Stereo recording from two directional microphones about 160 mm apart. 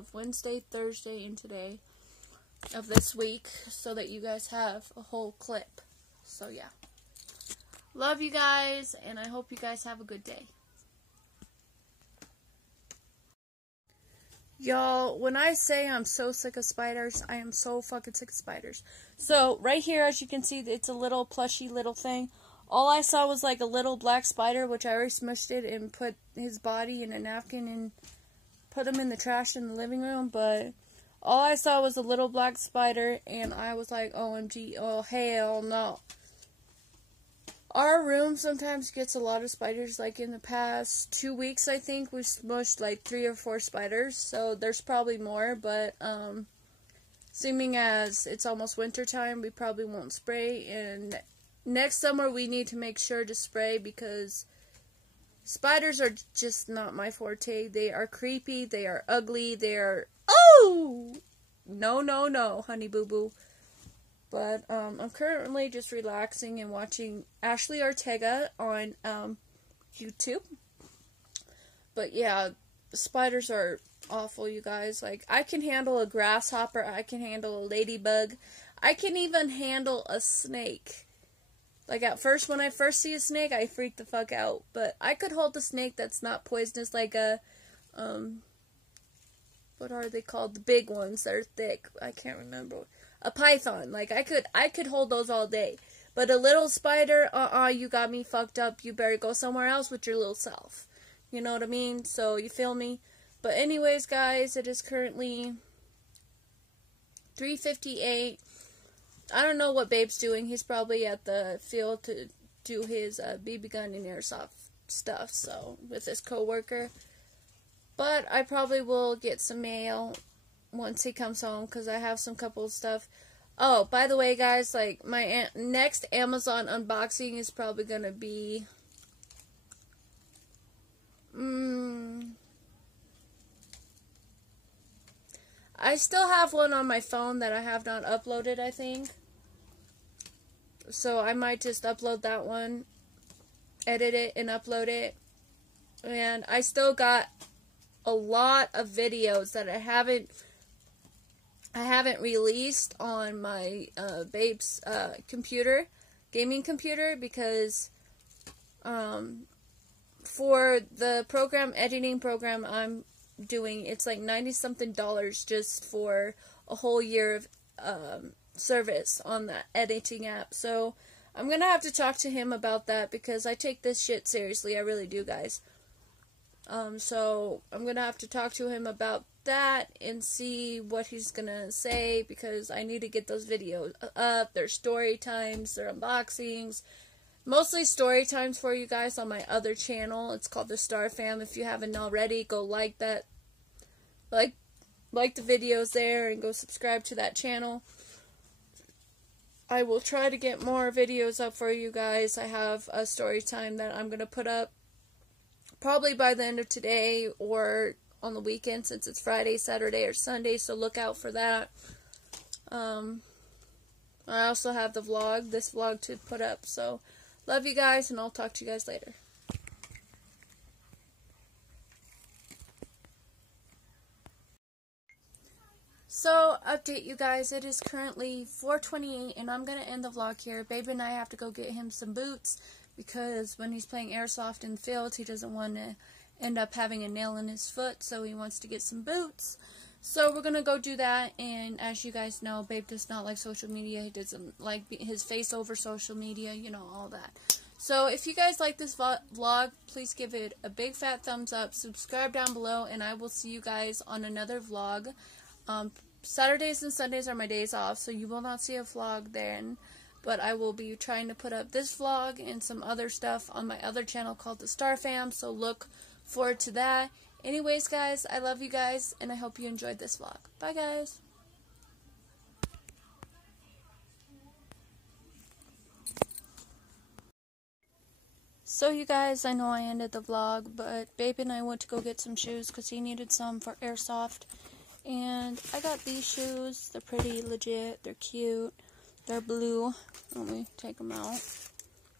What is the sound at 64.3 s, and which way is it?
Speech, 20° right (ahead or behind).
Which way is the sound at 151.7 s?
20° right (ahead or behind).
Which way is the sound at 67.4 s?
25° right (ahead or behind).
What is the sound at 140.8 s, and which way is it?
Speech, 20° right (ahead or behind).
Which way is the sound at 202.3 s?
20° right (ahead or behind).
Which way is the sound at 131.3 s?
30° right (ahead or behind).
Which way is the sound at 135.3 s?
25° right (ahead or behind).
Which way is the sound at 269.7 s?
25° right (ahead or behind).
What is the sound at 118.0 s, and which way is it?
A woman's voice, 25° right (ahead or behind).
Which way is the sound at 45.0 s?
25° right (ahead or behind).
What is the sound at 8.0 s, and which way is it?
A woman's voice, 20° right (ahead or behind).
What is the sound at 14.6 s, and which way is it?
A woman's voice, 20° right (ahead or behind).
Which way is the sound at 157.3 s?
20° right (ahead or behind).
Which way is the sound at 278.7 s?
10° left (ahead or behind).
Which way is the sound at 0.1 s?
25° right (ahead or behind).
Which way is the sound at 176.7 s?
25° right (ahead or behind).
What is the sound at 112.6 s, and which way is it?
A woman's voice, 25° right (ahead or behind).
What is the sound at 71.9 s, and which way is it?
A woman's voice, 25° right (ahead or behind).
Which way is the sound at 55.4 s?
20° right (ahead or behind).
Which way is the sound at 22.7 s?
5° right (ahead or behind).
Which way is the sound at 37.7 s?
25° right (ahead or behind).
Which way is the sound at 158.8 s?
20° right (ahead or behind).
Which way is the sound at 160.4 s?
20° right (ahead or behind).